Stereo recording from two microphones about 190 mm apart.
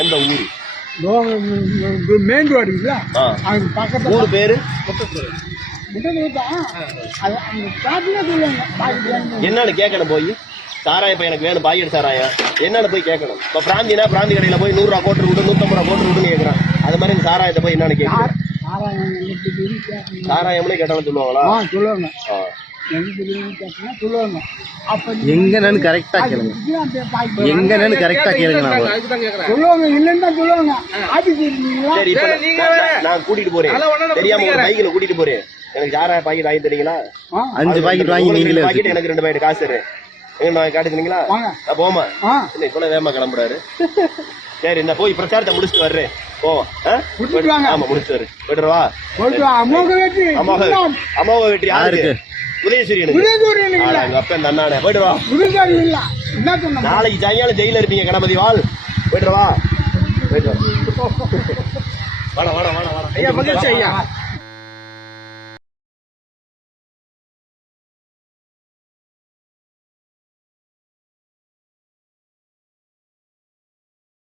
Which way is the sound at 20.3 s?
15° left (ahead or behind).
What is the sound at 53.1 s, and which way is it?
A man's voice, 5° right (ahead or behind).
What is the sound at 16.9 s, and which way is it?
Speech, 20° left (ahead or behind).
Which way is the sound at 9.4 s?
25° left (ahead or behind).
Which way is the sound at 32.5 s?
15° left (ahead or behind).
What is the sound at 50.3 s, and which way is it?
Speech, 20° left (ahead or behind).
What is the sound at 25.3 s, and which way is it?
Speech, centre (ahead or behind).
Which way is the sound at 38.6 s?
15° left (ahead or behind).